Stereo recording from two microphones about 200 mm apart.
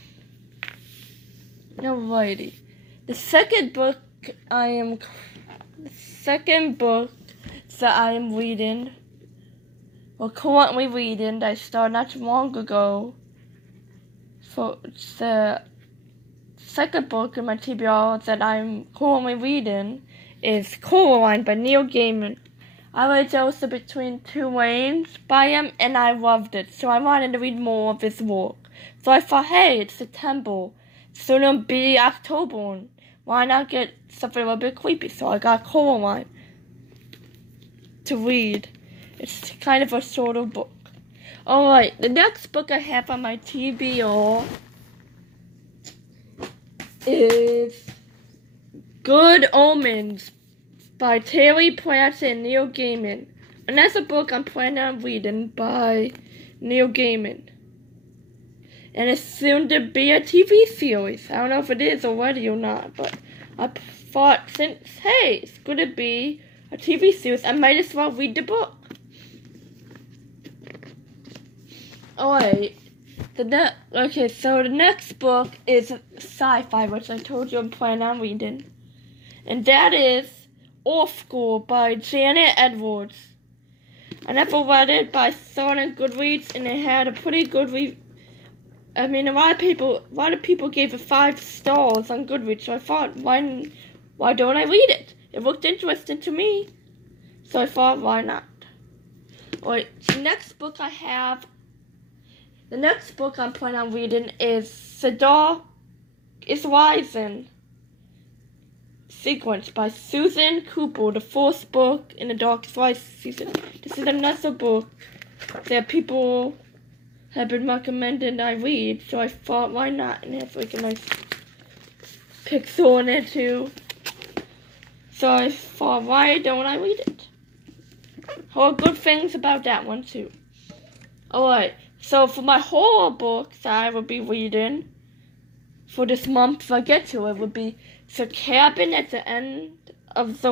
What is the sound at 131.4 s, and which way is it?
A woman's voice, 20° right (ahead or behind).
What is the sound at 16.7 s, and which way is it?
Speech, 5° right (ahead or behind).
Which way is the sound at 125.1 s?
15° right (ahead or behind).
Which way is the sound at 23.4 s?
10° right (ahead or behind).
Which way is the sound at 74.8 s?
45° right (ahead or behind).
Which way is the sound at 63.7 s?
15° right (ahead or behind).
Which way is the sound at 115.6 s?
15° right (ahead or behind).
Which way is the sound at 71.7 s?
20° right (ahead or behind).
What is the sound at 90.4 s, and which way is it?
Speech, 15° right (ahead or behind).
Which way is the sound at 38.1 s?
10° right (ahead or behind).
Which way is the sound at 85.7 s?
50° right (ahead or behind).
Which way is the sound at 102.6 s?
25° right (ahead or behind).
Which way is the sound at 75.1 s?
30° right (ahead or behind).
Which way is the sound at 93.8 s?
15° right (ahead or behind).